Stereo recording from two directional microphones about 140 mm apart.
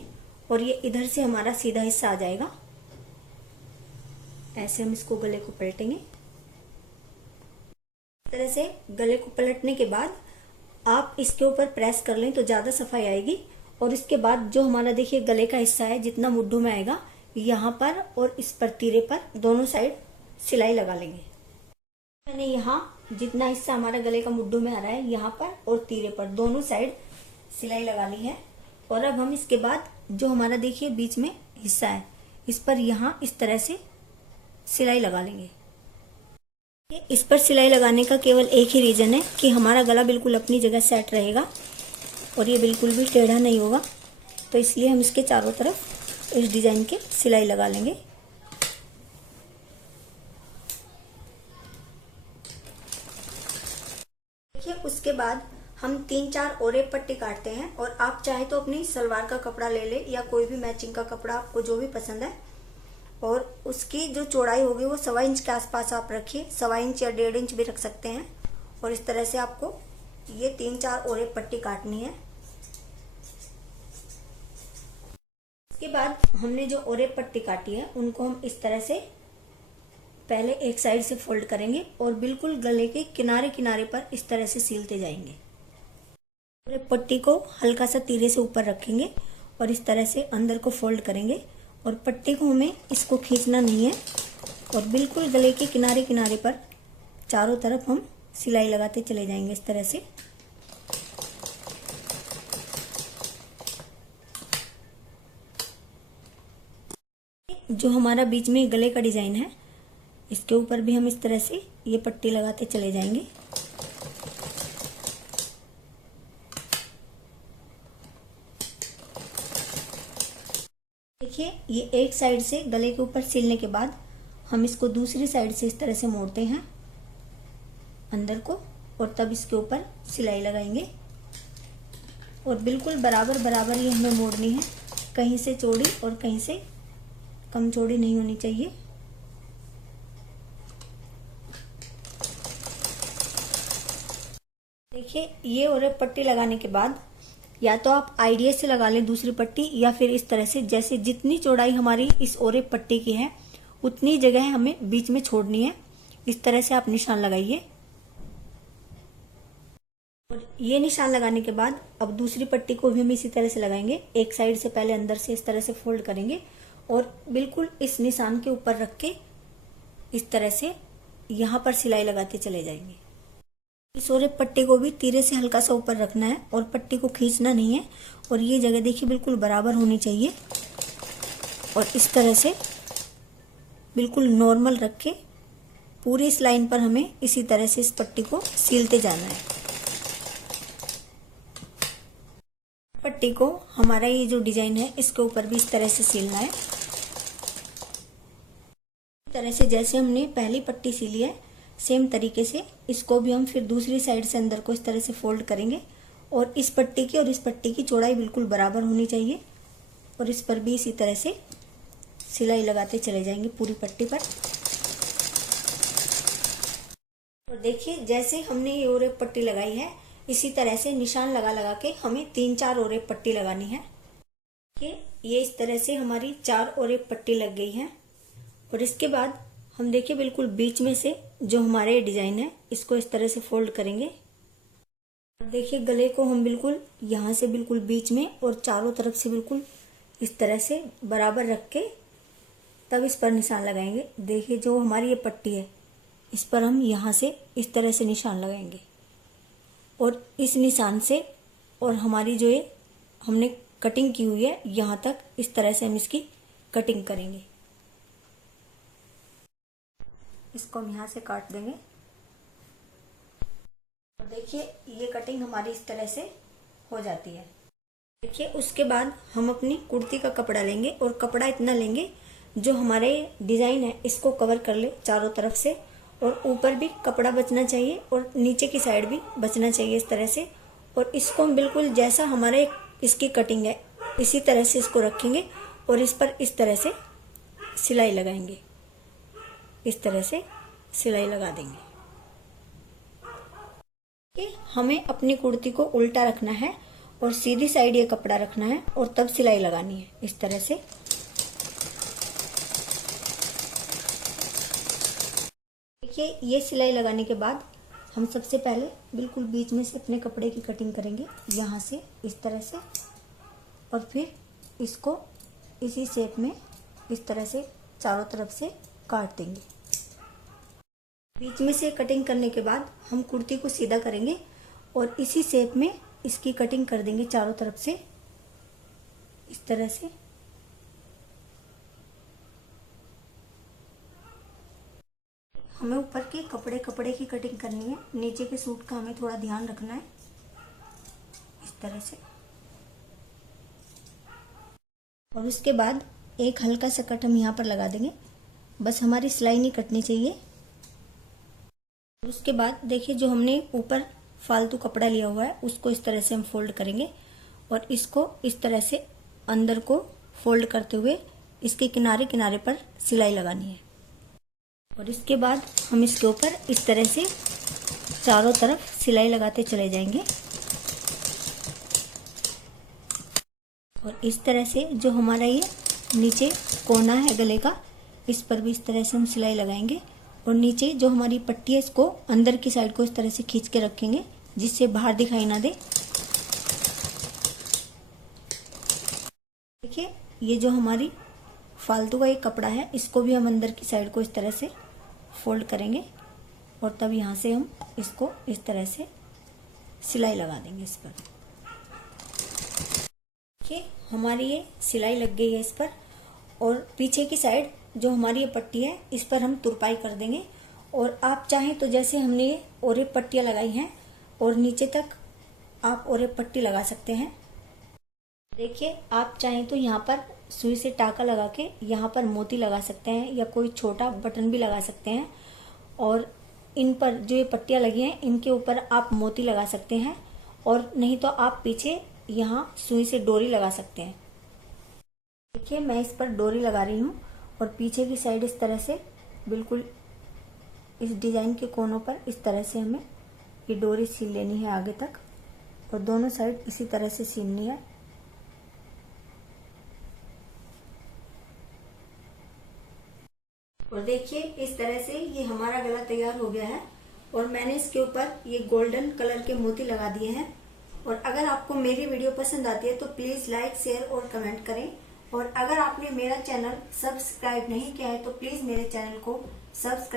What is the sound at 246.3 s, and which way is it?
A woman's voice, 45° right (ahead or behind).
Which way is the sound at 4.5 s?
65° right (ahead or behind).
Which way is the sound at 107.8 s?
45° right (ahead or behind).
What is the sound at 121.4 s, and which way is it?
A woman's voice, 50° right (ahead or behind).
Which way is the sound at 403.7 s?
40° right (ahead or behind).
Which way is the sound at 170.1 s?
55° right (ahead or behind).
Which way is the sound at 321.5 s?
55° right (ahead or behind).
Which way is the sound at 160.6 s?
55° right (ahead or behind).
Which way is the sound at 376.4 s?
45° right (ahead or behind).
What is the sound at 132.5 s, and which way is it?
Speech, 55° right (ahead or behind).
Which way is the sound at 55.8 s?
Centre (ahead or behind).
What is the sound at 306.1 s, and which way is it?
A woman's voice, 45° right (ahead or behind).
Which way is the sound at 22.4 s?
45° right (ahead or behind).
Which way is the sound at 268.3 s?
50° right (ahead or behind).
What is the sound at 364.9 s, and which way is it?
Speech, 45° right (ahead or behind).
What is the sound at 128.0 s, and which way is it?
A woman's voice, 50° right (ahead or behind).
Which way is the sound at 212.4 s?
55° right (ahead or behind).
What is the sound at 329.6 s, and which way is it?
A woman's voice, 55° right (ahead or behind).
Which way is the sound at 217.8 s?
60° right (ahead or behind).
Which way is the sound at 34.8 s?
65° right (ahead or behind).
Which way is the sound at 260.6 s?
15° right (ahead or behind).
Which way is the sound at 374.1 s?
45° right (ahead or behind).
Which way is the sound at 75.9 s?
60° right (ahead or behind).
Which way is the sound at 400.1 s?
40° right (ahead or behind).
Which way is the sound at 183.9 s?
45° right (ahead or behind).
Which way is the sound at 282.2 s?
45° right (ahead or behind).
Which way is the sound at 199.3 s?
45° right (ahead or behind).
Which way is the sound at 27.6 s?
60° right (ahead or behind).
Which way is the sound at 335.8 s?
10° right (ahead or behind).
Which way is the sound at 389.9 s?
45° right (ahead or behind).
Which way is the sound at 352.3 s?
40° right (ahead or behind).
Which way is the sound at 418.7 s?
50° right (ahead or behind).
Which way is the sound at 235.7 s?
60° right (ahead or behind).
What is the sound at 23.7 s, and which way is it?
Speech, 55° right (ahead or behind).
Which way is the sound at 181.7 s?
45° right (ahead or behind).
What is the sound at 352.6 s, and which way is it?
Speech, 40° right (ahead or behind).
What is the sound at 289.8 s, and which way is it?
A woman's voice, 45° right (ahead or behind).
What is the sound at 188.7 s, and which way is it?
Speech, 45° right (ahead or behind).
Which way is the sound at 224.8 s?
55° right (ahead or behind).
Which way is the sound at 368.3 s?
50° right (ahead or behind).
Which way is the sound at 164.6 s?
50° right (ahead or behind).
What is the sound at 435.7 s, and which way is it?
A woman's voice, 35° right (ahead or behind).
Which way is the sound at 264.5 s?
15° right (ahead or behind).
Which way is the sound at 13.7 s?
50° right (ahead or behind).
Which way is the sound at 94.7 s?
55° right (ahead or behind).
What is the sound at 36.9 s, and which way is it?
Speech, 50° right (ahead or behind).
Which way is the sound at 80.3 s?
65° right (ahead or behind).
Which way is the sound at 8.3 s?
60° right (ahead or behind).